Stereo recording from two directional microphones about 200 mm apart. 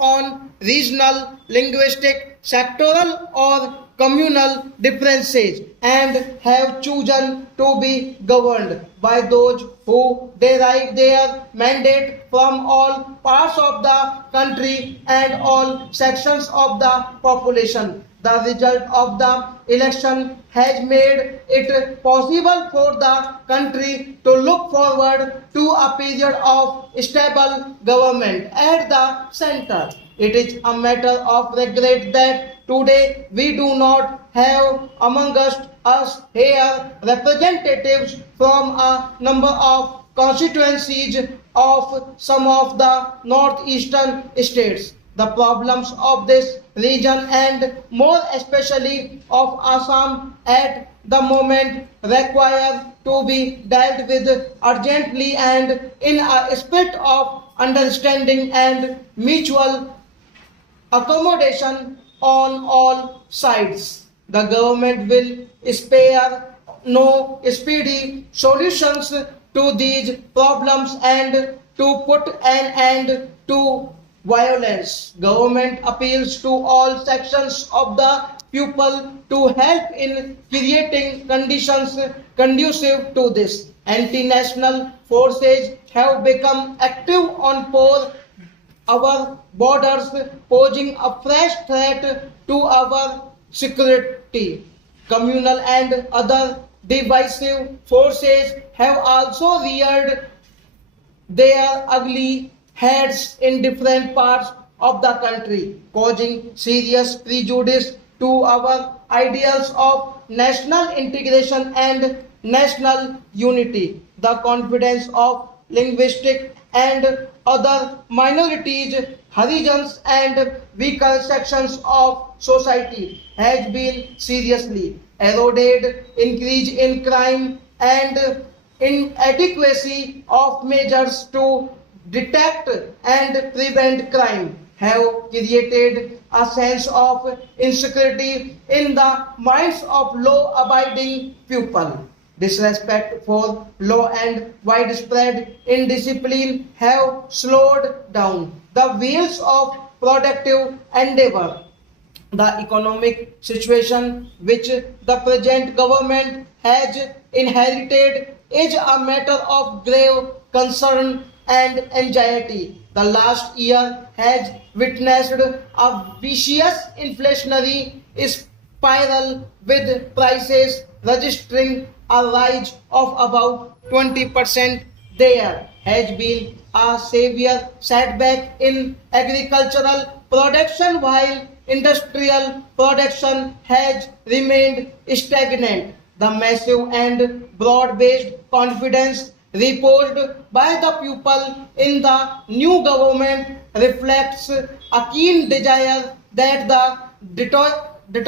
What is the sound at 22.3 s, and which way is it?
A woman's voice, 40° right (ahead or behind).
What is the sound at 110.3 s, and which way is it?
A man's voice, 40° right (ahead or behind).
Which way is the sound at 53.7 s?
40° right (ahead or behind).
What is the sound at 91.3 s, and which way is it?
A man's voice, 40° right (ahead or behind).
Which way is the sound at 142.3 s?
40° right (ahead or behind).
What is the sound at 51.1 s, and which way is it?
A woman's voice, 45° right (ahead or behind).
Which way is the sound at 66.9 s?
40° right (ahead or behind).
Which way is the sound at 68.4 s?
40° right (ahead or behind).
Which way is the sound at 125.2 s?
40° right (ahead or behind).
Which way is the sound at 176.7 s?
45° right (ahead or behind).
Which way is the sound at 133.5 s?
40° right (ahead or behind).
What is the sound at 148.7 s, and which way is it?
A man's voice, 45° right (ahead or behind).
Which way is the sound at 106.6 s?
45° right (ahead or behind).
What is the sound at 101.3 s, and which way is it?
Speech, 45° right (ahead or behind).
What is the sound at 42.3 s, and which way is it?
Speech, 40° right (ahead or behind).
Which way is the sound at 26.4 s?
45° right (ahead or behind).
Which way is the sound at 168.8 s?
45° right (ahead or behind).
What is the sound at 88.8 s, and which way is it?
A man's voice, 45° right (ahead or behind).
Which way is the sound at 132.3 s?
45° right (ahead or behind).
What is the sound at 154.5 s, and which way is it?
Speech, 40° right (ahead or behind).